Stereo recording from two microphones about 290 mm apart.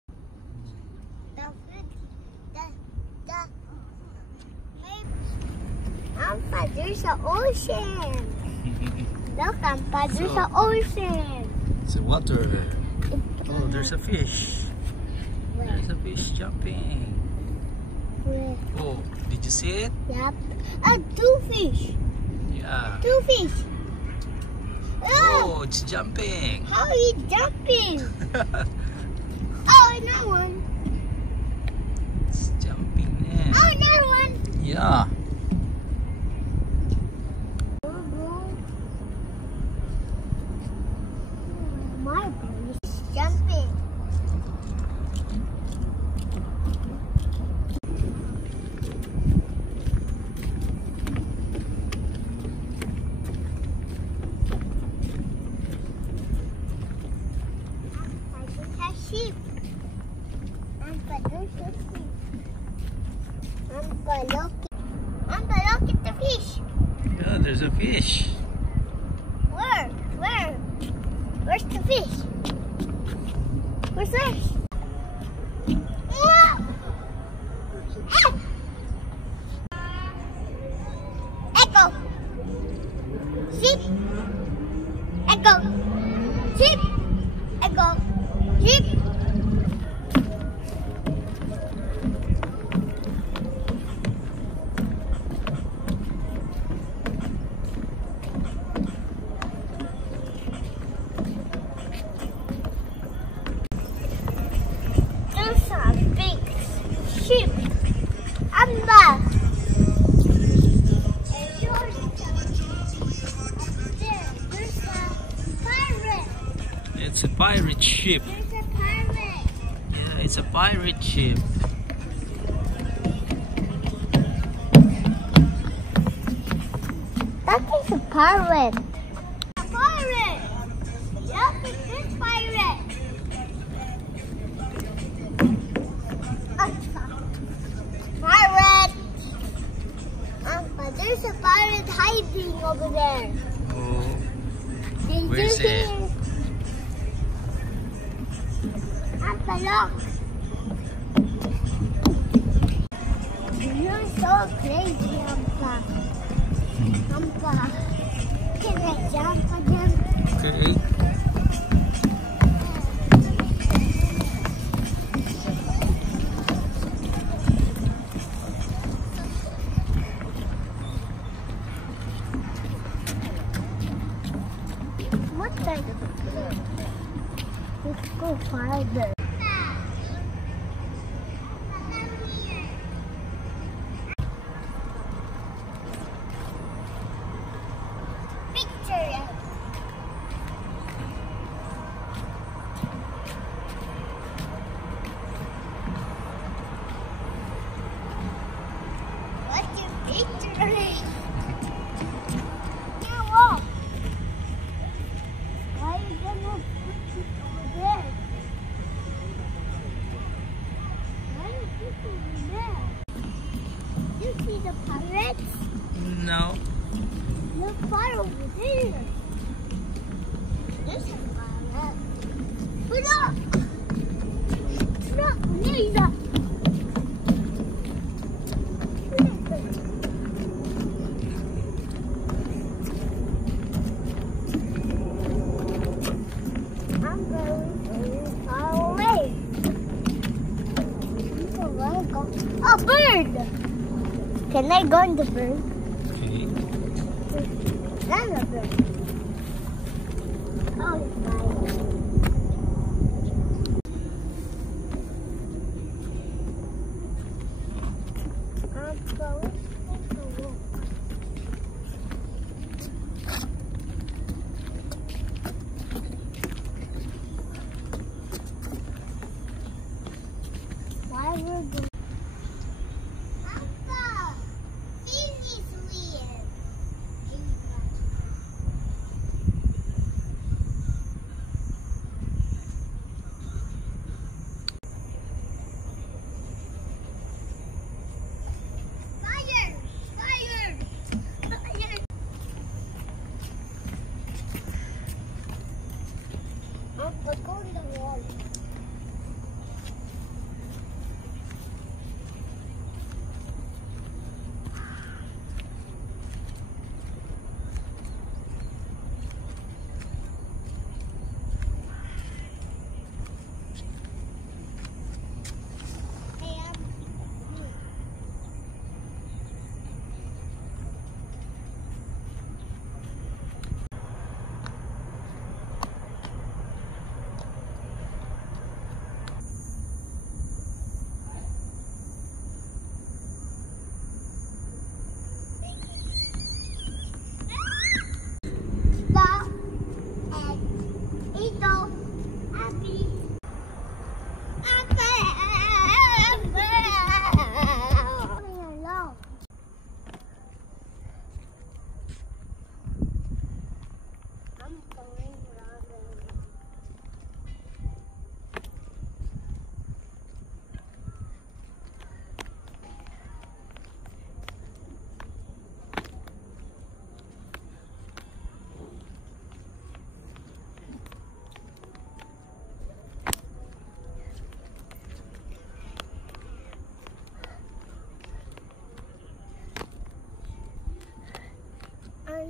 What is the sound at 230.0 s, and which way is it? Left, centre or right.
Vehicle, centre.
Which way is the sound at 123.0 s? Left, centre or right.
Left.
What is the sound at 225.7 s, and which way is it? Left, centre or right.
Horse, left.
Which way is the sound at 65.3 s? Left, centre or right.
Centre.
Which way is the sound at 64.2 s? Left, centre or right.
Centre.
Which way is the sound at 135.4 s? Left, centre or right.
Centre.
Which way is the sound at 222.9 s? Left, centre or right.
Centre.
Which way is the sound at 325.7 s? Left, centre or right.
Centre.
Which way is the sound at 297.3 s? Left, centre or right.
Left.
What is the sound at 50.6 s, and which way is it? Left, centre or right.
Clip-clop, centre.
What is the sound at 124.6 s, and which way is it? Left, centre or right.
Vehicle, left.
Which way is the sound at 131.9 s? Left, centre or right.
Centre.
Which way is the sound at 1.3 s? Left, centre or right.
Centre.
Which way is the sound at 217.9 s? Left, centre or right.
Left.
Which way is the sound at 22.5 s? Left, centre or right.
Centre.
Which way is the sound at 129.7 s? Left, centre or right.
Centre.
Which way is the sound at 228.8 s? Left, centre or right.
Centre.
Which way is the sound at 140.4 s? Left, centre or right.
Centre.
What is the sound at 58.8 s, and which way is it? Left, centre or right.
Vehicle, centre.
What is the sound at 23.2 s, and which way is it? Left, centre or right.
A child's voice, centre.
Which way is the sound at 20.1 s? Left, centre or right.
Centre.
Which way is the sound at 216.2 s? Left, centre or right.
Centre.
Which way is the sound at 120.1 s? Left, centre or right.
Centre.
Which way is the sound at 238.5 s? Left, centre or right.
Centre.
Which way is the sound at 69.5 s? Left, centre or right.
Centre.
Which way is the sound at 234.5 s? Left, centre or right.
Centre.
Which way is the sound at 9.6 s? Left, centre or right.
Centre.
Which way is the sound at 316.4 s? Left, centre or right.
Left.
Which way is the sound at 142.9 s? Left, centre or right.
Centre.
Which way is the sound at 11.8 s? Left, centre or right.
Centre.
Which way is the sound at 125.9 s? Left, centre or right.
Centre.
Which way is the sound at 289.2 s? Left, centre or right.
Right.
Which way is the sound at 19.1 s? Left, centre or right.
Centre.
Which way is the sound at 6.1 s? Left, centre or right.
Centre.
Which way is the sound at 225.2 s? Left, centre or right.
Centre.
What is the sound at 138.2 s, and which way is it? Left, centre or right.
Vehicle, centre.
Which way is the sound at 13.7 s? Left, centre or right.
Centre.